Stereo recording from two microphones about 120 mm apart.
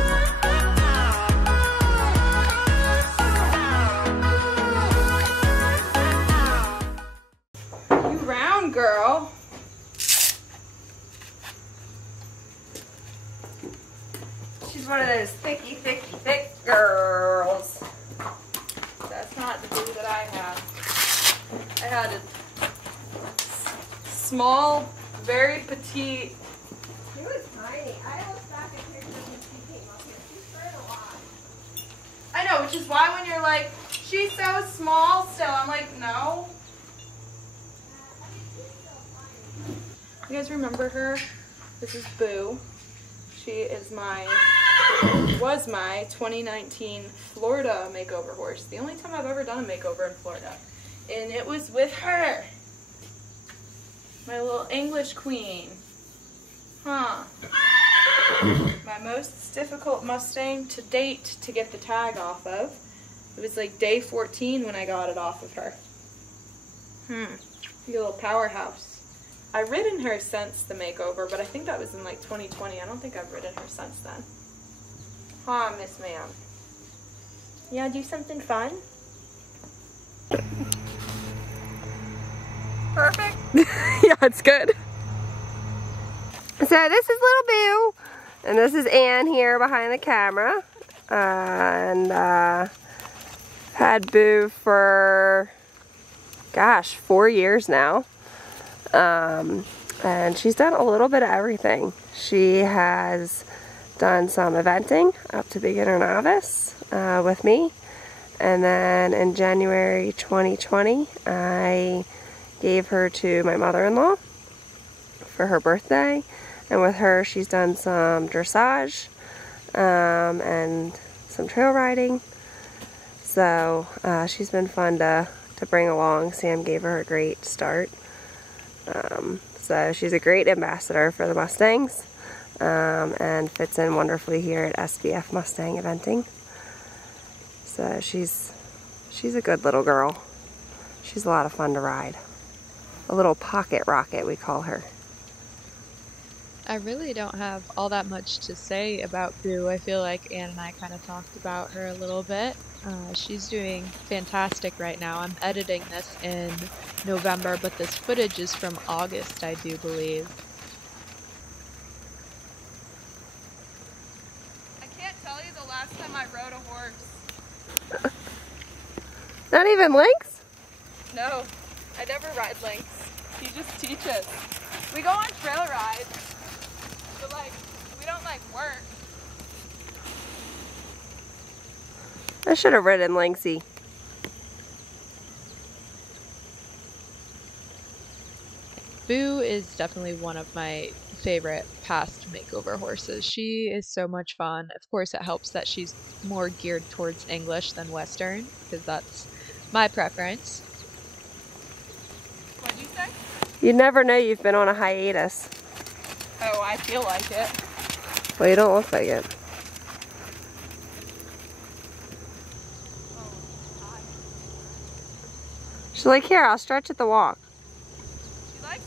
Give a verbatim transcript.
You round, girl. She's one of those thicky, thicky, thick girls. That's not the food that I have. I had a small, very petite. She was tiny. I looked back at pictures when she came up here. She's grown a lot. I know, which is why when you're like, she's so small still, I'm like, no. You guys remember her? This is Boo. She is my, was my twenty nineteen Florida makeover horse. The only time I've ever done a makeover in Florida. And it was with her. My little English queen. Huh. My most difficult Mustang to date to get the tag off of. It was like day fourteen when I got it off of her. Hmm. You little powerhouse. I've ridden her since the makeover, but I think that was in like twenty twenty. I don't think I've ridden her since then. Huh, Miss Ma'am. Yeah, do something fun? Perfect. Yeah, it's good. So this is little Boo, and this is Ann here behind the camera. Uh, and uh, had Boo for, gosh, four years now. Um, and she's done a little bit of everything. She has done some eventing up to beginner novice uh, with me. And then in January twenty twenty, I gave her to my mother-in-law for her birthday. And with her, she's done some dressage um, and some trail riding. So uh, she's been fun to, to bring along. Sam gave her a great start. Um, so she's a great ambassador for the Mustangs um, and fits in wonderfully here at S B F Mustang Eventing. So she's she's a good little girl. She's a lot of fun to ride. A little pocket rocket, we call her. I really don't have all that much to say about Boo. I feel like Ann and I kind of talked about her a little bit. Uh, she's doing fantastic right now. I'm editing this in November, but this footage is from August, I do believe. I can't tell you the last time I rode a horse. Not even Lynx? No, I never ride Lynx. He just teaches. We go on trail rides, but like, we don't like work. I should have ridden Lynxie. Boo is definitely one of my favorite past makeover horses. She is so much fun. Of course, it helps that she's more geared towards English than Western, because that's my preference. What'd you say? You never know you've been on a hiatus. Oh, I feel like it. Well, you don't look like it. She's like, here, I'll stretch at the walk. She likes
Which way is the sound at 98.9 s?
5° left (ahead or behind).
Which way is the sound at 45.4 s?
10° right (ahead or behind).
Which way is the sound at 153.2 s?
Centre (ahead or behind).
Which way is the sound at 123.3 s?
5° left (ahead or behind).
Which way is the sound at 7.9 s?
Centre (ahead or behind).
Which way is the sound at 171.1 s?
5° right (ahead or behind).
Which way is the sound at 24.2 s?
5° right (ahead or behind).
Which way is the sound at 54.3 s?
5° right (ahead or behind).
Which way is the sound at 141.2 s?
5° left (ahead or behind).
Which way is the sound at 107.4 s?
35° left (ahead or behind).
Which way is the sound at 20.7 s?
Centre (ahead or behind).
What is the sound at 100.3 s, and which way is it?
Speech, 5° left (ahead or behind).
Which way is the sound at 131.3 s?
Centre (ahead or behind).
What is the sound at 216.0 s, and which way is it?
Speech, centre (ahead or behind).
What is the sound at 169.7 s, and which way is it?
Speech, 5° left (ahead or behind).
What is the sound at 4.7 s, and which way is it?
Music, centre (ahead or behind).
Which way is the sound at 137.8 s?
15° left (ahead or behind).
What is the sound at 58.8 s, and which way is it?
A woman's voice, 5° right (ahead or behind).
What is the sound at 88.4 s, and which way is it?
Speech, 5° left (ahead or behind).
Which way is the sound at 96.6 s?
5° right (ahead or behind).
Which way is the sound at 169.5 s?
20° left (ahead or behind).